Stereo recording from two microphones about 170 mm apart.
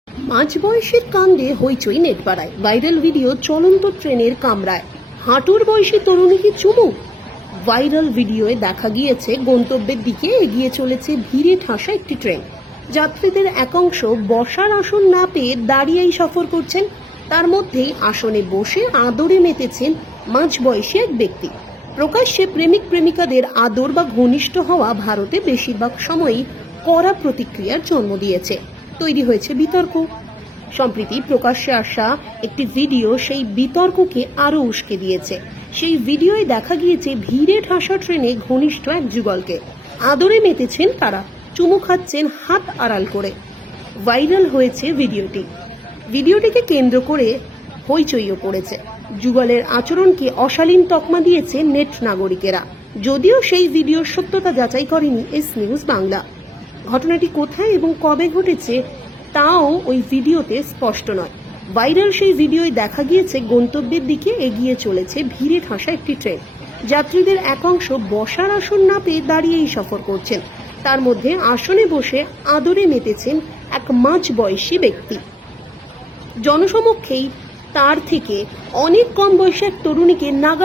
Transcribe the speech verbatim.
পাঁচ বয়সের কাণ্ডে হইচই নেটপাড়ায়, ভাইরাল ভিডিও চলন্ত ট্রেনের কামরায়, হাঁটুর বয়সী তরুণীকে চুমু। ভাইরাল ভিডিওয়ে দেখা গিয়েছে গন্তব্যের দিকে এগিয়ে চলেছে ভিড়ে ঠাসা একটি ট্রেন। যাত্রীদের একাংশ বসার আসন না পেয়ে দাঁড়িয়েই সফর করছেন। তার মধ্যেই আসনে বসে আদরে মেতেছেন মাঝবয়সী এক ব্যক্তি। প্রকাশ্যে প্রেমিক প্রেমিকাদের আদর বা ঘনিষ্ঠ হওয়া ভারতে বেশিরভাগ সময়ই কড়া প্রতিক্রিয়ার জন্ম দিয়েছে। তৈরি হয়েছে বিতর্ক। সম্প্রতি প্রকাশ্যে আসা একটি ভিডিও সেই বিতর্ককে আরও উস্কে দিয়েছে। সেই ভিডিওয় দেখা গিয়েছে ভিড়ে ঠাসা ট্রেনে ঘনিষ্ঠ এক যুগলকে আদরে মেতেছেন তারা, চুমু খাচ্ছেন হাত আড়াল করে। ভাইরাল হয়েছে ভিডিওটি। ভিডিওটিকে কেন্দ্র করে হইচইও পড়েছে। যুগলের আচরণকে অশালীন তকমা দিয়েছে নেট নাগরিকেরা। যদিও সেই ভিডিওর সত্যতা যাচাই করেনি এস নিউজ বাংলা। ঘটনাটি কোথায় এবং কবে ঘটেছে তাও ওই ভিডিওতে স্পষ্ট নয়। ভাইরাল সেই ভিডিওয় দেখা গিয়েছে গন্তব্যের দিকে এগিয়ে চলেছে ভিড়ে ঠাসা একটি ট্রেন। যাত্রীদের একাংশ বসার আসন না পেয়ে দাঁড়িয়েই সফর করছেন। তার মধ্যে আসনে বসে আদরে মেতেছেন এক মাঝ বয়সী ব্যক্তি। জনসমক্ষেই তার থেকে অনেক কম বয়সী এক তরুণীকে নাগা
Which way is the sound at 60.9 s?
10° left (ahead or behind).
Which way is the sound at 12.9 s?
20° left (ahead or behind).